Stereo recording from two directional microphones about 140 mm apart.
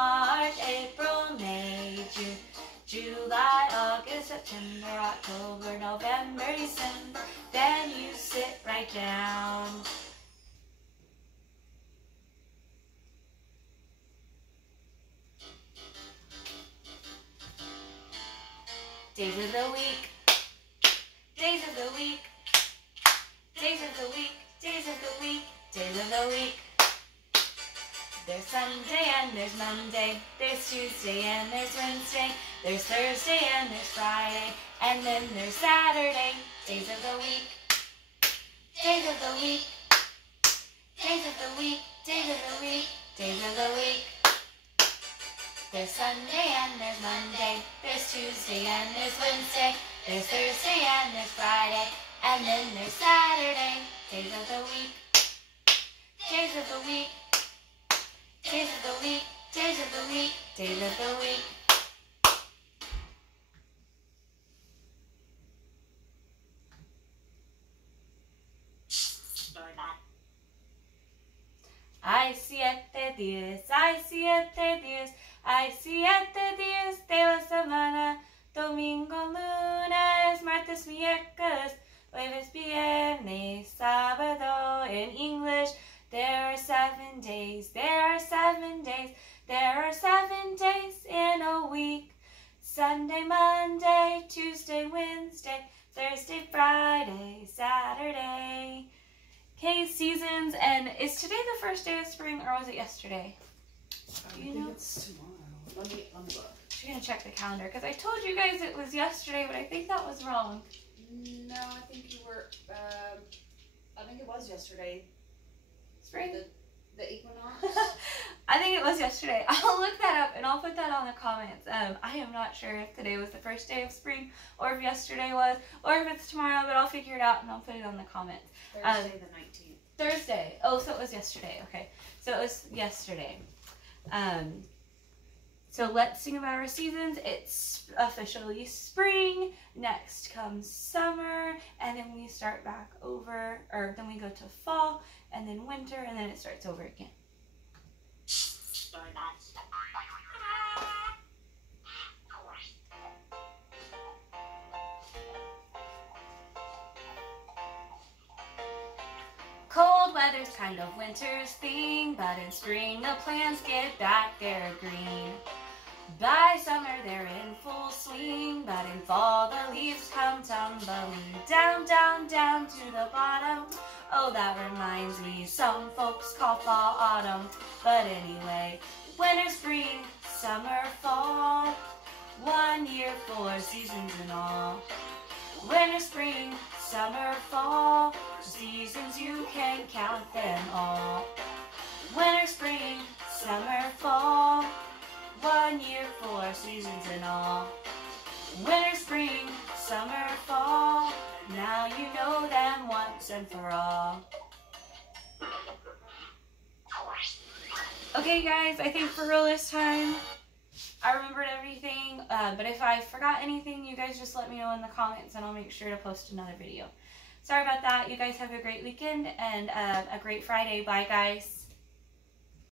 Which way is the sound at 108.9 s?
10° left (ahead or behind).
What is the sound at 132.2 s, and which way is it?
A woman's voice, 10° left (ahead or behind).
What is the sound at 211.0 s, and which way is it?
A woman's voice, 10° left (ahead or behind).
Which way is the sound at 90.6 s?
10° left (ahead or behind).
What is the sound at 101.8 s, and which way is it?
A woman's voice, 10° left (ahead or behind).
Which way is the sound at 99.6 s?
10° left (ahead or behind).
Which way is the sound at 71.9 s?
10° left (ahead or behind).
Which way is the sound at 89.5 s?
10° left (ahead or behind).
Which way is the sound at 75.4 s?
10° left (ahead or behind).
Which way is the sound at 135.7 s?
5° left (ahead or behind).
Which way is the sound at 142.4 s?
5° left (ahead or behind).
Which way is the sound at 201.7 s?
10° left (ahead or behind).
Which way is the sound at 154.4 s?
10° right (ahead or behind).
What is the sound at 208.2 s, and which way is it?
Female singing, 10° left (ahead or behind).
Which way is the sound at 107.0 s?
10° left (ahead or behind).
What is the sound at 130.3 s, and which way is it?
A woman's voice, 15° left (ahead or behind).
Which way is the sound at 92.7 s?
10° left (ahead or behind).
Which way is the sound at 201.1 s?
5° right (ahead or behind).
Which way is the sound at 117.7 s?
10° left (ahead or behind).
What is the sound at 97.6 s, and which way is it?
Female singing, 10° left (ahead or behind).